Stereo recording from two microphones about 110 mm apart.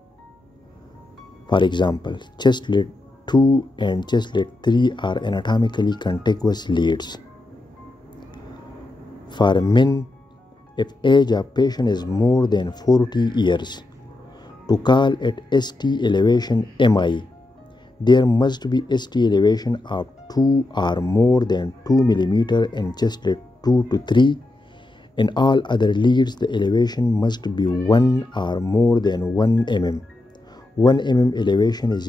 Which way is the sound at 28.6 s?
30° left (ahead or behind).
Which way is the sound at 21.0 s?
30° left (ahead or behind).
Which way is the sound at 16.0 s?
40° left (ahead or behind).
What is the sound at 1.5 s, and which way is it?
Speech, 45° left (ahead or behind).